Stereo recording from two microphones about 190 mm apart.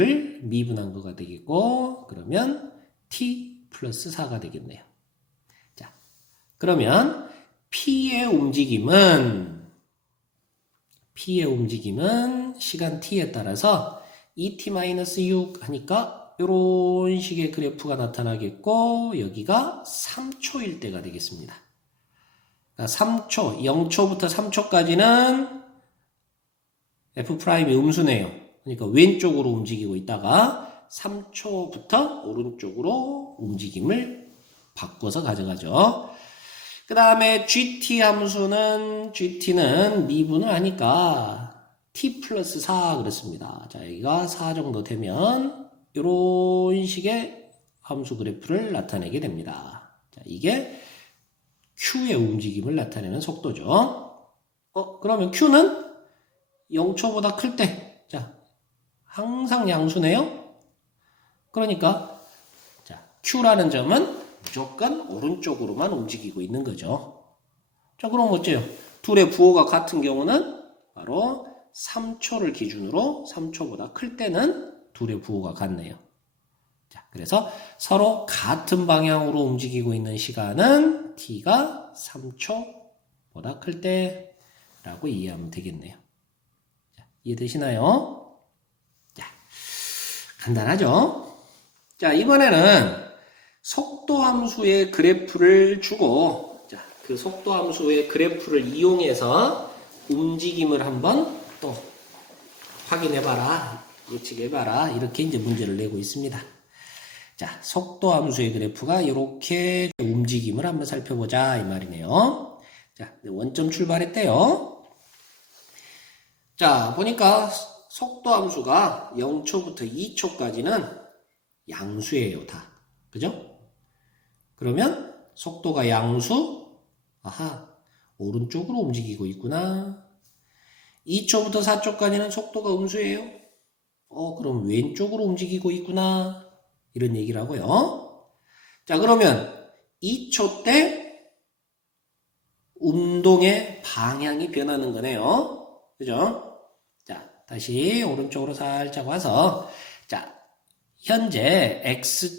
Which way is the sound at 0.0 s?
45° left (ahead or behind).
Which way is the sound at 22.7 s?
45° left (ahead or behind).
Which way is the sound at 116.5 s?
45° left (ahead or behind).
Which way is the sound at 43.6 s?
45° left (ahead or behind).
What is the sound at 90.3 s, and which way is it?
Speech, 50° left (ahead or behind).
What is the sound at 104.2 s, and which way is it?
Speech, 50° left (ahead or behind).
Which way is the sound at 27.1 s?
40° left (ahead or behind).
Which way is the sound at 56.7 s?
45° left (ahead or behind).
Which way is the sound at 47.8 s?
45° left (ahead or behind).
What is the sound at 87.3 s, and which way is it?
Speech, 50° left (ahead or behind).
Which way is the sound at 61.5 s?
45° left (ahead or behind).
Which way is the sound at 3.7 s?
40° left (ahead or behind).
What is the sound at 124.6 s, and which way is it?
Speech, 45° left (ahead or behind).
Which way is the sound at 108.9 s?
45° left (ahead or behind).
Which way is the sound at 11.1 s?
45° left (ahead or behind).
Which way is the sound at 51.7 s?
40° left (ahead or behind).